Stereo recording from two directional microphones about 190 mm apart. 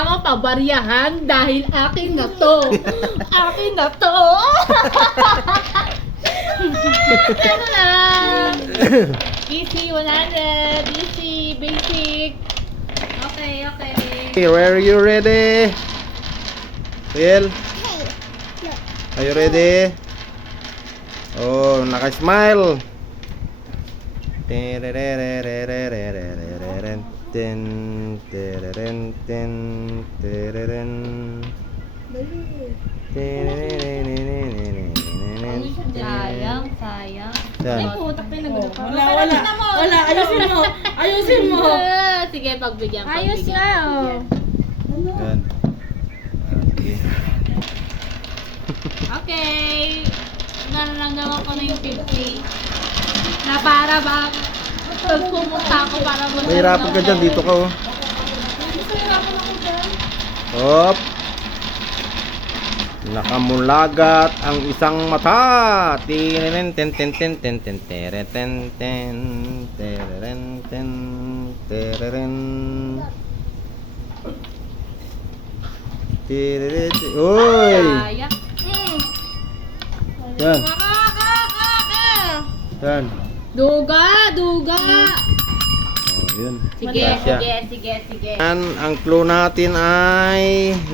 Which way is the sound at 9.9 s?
25° left (ahead or behind).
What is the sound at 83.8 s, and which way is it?
A child's voice, 30° left (ahead or behind).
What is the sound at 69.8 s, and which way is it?
Music, 5° left (ahead or behind).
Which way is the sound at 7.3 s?
15° left (ahead or behind).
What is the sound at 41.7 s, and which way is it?
Speech, 5° left (ahead or behind).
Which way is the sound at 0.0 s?
15° left (ahead or behind).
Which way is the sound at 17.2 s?
Centre (ahead or behind).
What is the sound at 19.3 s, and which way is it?
Speech, centre (ahead or behind).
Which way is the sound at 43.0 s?
50° left (ahead or behind).